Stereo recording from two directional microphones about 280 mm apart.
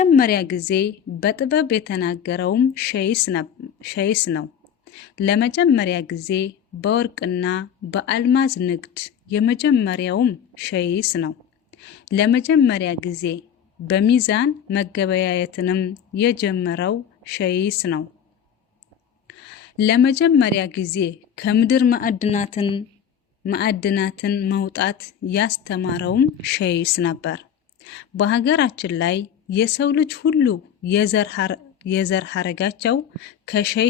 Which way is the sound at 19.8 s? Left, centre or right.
Left.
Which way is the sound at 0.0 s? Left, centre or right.
Left.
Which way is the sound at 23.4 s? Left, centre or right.
Left.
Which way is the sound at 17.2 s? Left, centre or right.
Left.